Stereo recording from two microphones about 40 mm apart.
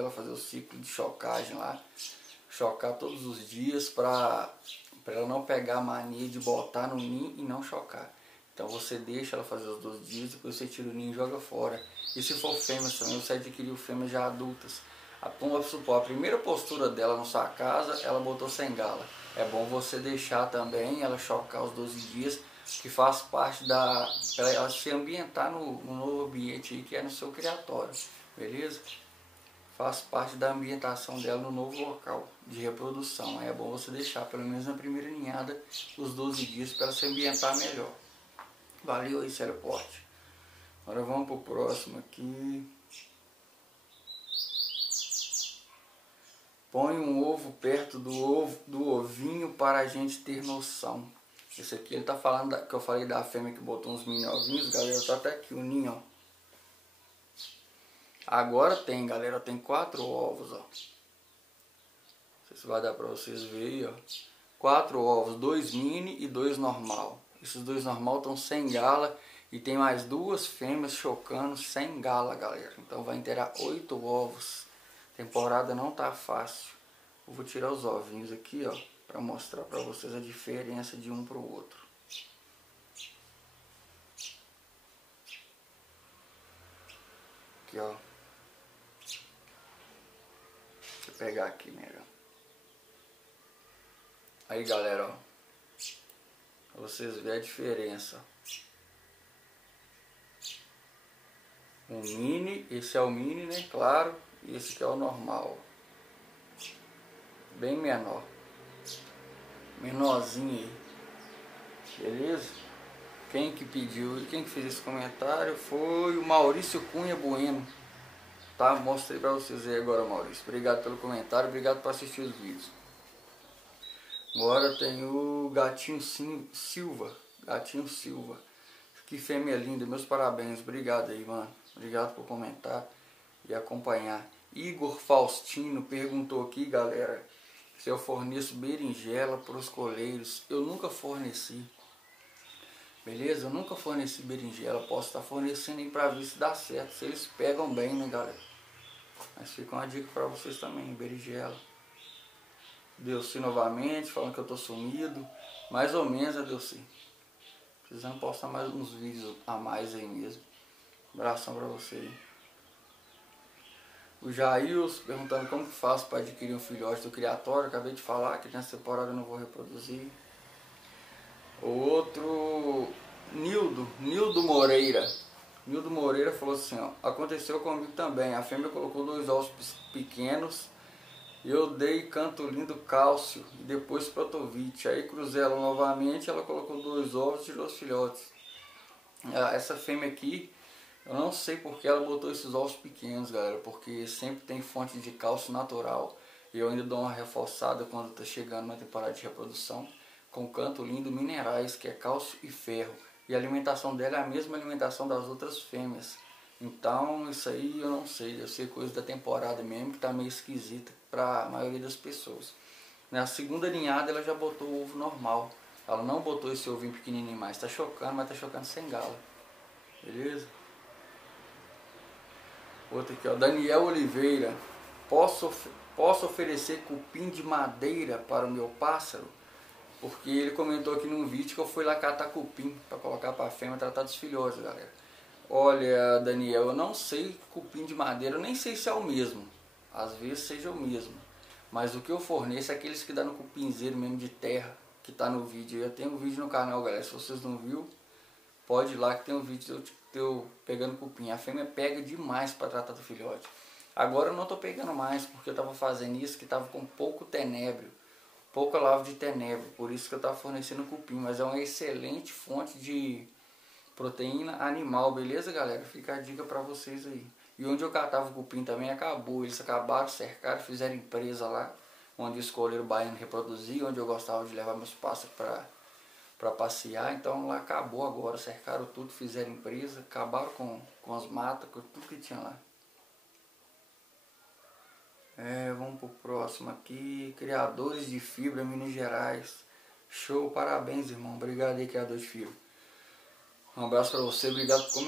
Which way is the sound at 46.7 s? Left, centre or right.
Centre.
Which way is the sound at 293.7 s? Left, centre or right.
Centre.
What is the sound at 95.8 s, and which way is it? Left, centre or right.
Speech, centre.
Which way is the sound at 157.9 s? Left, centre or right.
Centre.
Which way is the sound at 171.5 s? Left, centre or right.
Centre.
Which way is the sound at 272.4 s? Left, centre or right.
Centre.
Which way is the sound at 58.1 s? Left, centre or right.
Centre.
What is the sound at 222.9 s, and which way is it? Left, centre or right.
Speech, centre.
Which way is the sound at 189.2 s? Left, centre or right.
Centre.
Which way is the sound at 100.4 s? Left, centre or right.
Centre.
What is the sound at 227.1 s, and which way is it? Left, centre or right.
Speech, centre.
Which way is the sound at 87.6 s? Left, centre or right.
Centre.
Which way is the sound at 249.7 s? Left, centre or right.
Centre.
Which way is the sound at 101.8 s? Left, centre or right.
Centre.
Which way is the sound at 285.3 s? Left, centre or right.
Centre.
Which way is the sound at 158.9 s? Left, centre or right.
Centre.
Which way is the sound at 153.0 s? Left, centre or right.
Centre.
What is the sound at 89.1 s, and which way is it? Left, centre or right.
Bird, centre.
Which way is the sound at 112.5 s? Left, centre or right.
Centre.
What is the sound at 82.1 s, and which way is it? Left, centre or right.
Speech, centre.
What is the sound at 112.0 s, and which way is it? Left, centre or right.
Speech, centre.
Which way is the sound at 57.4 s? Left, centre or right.
Centre.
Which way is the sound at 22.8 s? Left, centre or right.
Centre.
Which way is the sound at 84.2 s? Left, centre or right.
Centre.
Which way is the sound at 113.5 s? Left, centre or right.
Centre.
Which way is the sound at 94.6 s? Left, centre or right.
Centre.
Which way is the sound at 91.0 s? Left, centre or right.
Centre.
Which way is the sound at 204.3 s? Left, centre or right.
Centre.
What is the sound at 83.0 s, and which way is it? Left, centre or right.
Bird, centre.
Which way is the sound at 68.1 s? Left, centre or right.
Centre.